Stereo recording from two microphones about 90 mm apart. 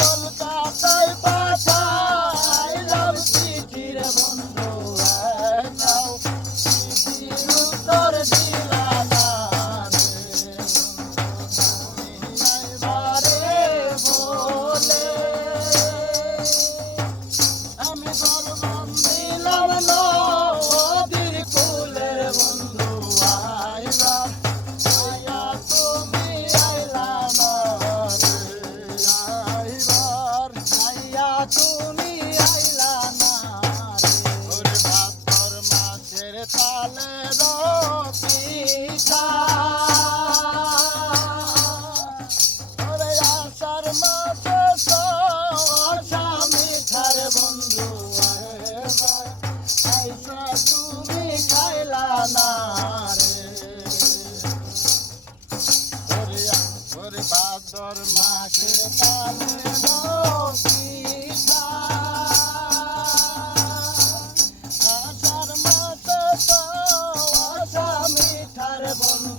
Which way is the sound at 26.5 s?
35° left (ahead or behind).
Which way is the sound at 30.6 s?
40° left (ahead or behind).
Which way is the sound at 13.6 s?
75° left (ahead or behind).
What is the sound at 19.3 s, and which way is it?
Music, 60° left (ahead or behind).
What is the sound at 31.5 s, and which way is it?
Music, 35° left (ahead or behind).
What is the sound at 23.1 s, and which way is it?
Music, 35° left (ahead or behind).